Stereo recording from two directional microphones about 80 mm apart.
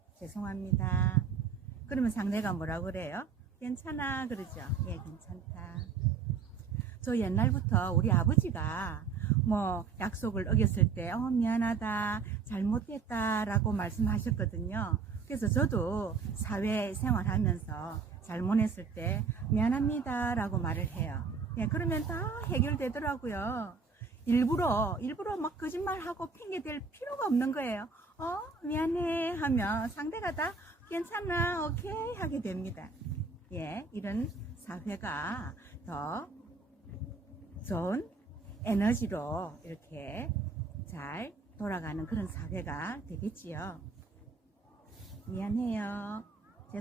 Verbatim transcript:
죄송합니다. 그러면 상대가 뭐라 그래요? 괜찮아 그러죠. 예, 괜찮다. 저 옛날부터 우리 아버지가 뭐 약속을 어겼을 때 어, 미안하다, 잘못됐다 라고 말씀하셨거든요. 그래서 저도 사회생활하면서 잘못했을 때 미안합니다 라고 말을 해요. 예, 그러면 다 해결되더라고요. 일부러 일부러 막 거짓말하고 핑계댈 필요가 없는 거예요. 어 미안해 하면 상대가 다 괜찮아 오케이 하게 됩니다. 예, 이런 사회가 더 좋은 에너지로 이렇게 잘 돌아가는 그런 사회가 되겠지요. 미안해요.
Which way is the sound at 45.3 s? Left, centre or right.
Left.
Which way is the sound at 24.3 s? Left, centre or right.
Left.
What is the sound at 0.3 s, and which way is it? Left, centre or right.
Speech, left.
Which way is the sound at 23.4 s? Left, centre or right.
Left.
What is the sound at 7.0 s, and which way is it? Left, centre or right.
Speech, left.